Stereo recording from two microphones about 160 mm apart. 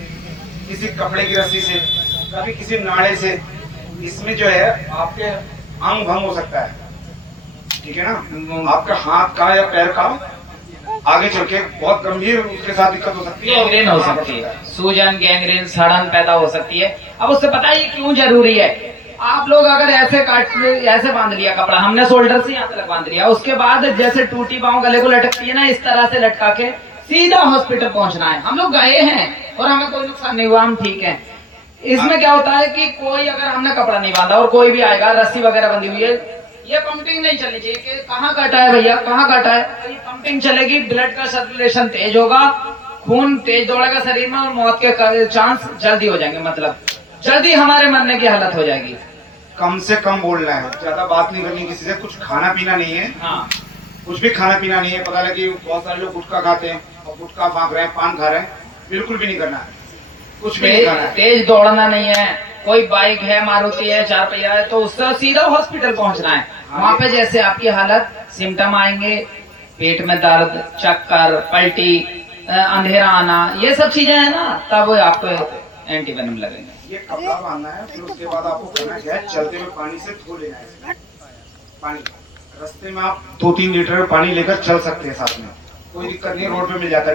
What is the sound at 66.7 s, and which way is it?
Speech, 45° right (ahead or behind).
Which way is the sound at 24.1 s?
45° right (ahead or behind).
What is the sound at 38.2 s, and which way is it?
A man's voice, 45° right (ahead or behind).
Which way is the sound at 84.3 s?
45° right (ahead or behind).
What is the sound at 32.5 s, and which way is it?
A man's voice, 45° right (ahead or behind).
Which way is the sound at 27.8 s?
45° right (ahead or behind).